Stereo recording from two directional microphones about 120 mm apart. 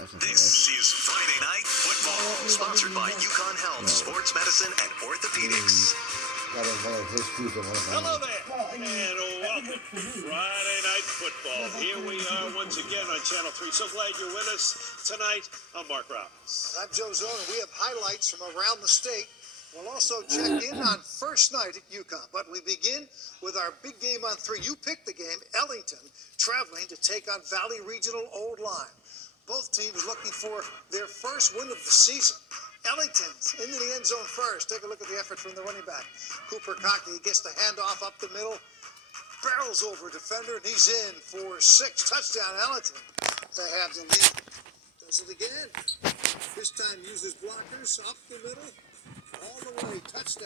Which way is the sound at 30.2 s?
60° right (ahead or behind).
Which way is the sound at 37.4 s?
10° left (ahead or behind).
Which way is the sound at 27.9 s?
60° right (ahead or behind).